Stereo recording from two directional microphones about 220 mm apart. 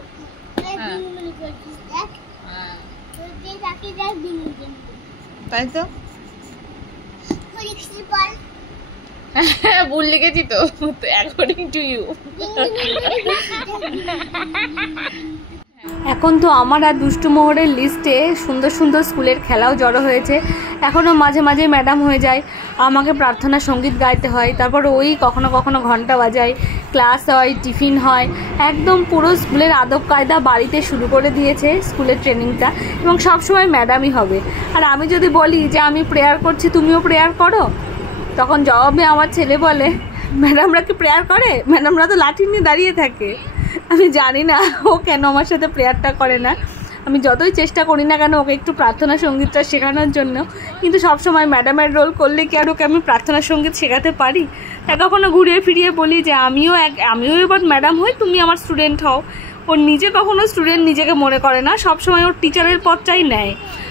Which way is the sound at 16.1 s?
20° left (ahead or behind).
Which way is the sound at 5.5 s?
10° right (ahead or behind).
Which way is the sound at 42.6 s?
15° left (ahead or behind).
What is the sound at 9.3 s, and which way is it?
A woman's voice, 15° right (ahead or behind).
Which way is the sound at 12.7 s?
Centre (ahead or behind).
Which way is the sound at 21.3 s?
15° left (ahead or behind).